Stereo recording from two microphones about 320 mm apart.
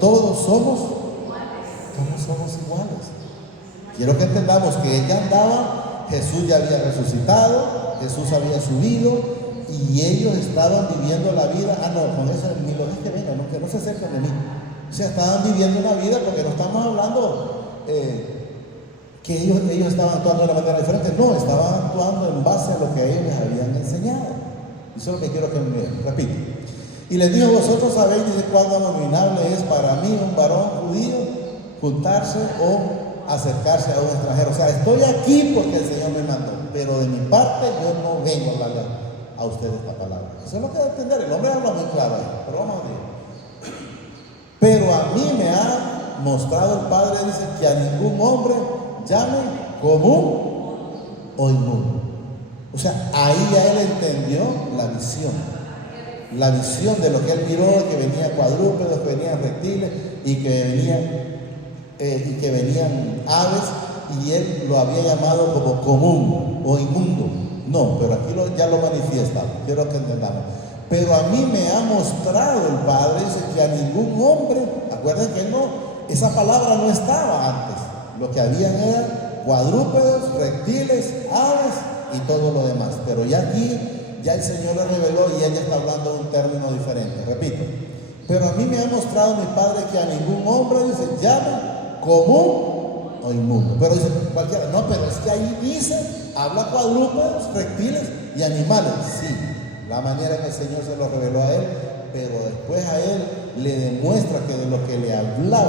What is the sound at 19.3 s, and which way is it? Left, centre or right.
A man's voice, left.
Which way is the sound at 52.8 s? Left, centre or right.
Centre.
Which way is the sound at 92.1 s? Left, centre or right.
Left.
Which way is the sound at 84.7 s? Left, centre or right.
Left.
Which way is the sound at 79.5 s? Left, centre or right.
Left.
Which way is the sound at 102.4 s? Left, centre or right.
Left.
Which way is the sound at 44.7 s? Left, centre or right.
Left.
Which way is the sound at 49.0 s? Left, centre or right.
Left.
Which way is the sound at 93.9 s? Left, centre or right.
Left.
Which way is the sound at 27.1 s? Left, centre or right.
Left.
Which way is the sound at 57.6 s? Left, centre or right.
Left.